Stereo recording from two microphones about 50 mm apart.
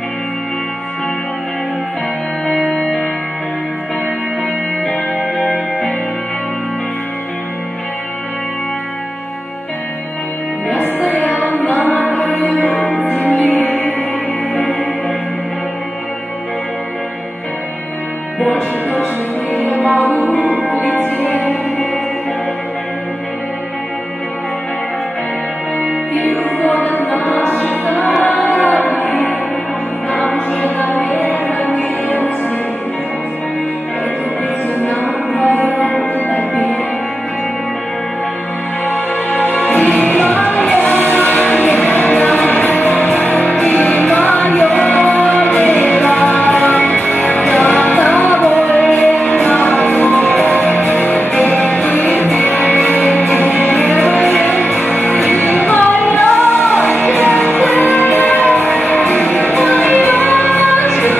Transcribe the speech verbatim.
Больше точно не могу лететь. И уходят наши корабли, нам уже, наверное, не уснуть. Эту песню нам поет напев.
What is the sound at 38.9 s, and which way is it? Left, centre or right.
Music, left.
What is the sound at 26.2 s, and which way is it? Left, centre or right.
Music, left.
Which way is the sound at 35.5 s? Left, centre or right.
Left.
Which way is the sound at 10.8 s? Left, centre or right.
Left.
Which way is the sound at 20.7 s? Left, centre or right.
Left.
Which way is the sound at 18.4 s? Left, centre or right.
Left.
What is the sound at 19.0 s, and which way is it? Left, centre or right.
Music, left.